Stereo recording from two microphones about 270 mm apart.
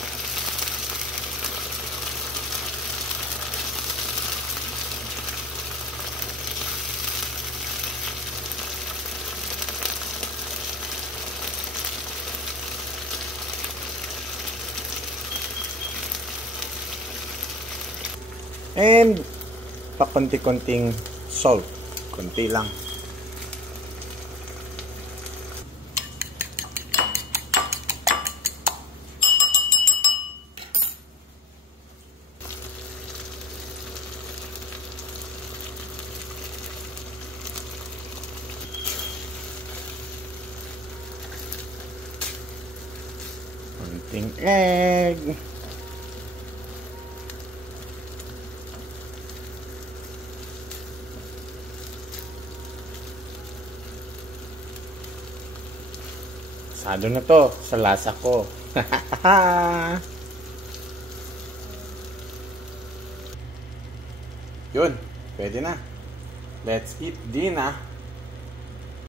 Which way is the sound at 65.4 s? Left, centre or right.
Centre.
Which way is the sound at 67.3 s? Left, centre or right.
Centre.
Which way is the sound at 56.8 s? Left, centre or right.
Right.